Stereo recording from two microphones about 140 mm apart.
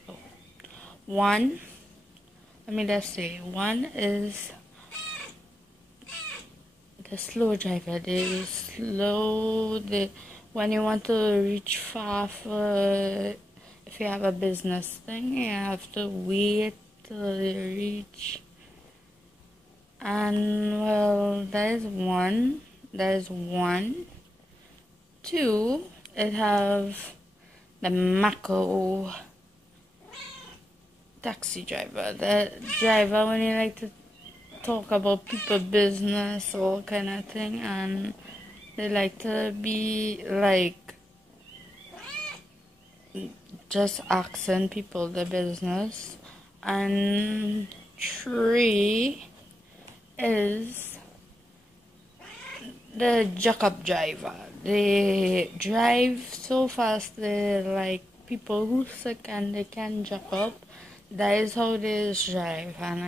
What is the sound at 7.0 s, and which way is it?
Speech, 10° left (ahead or behind).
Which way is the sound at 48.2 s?
5° left (ahead or behind).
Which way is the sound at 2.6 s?
Centre (ahead or behind).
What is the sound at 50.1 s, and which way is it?
A woman's voice, 10° left (ahead or behind).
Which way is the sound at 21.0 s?
Centre (ahead or behind).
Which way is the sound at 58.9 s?
5° left (ahead or behind).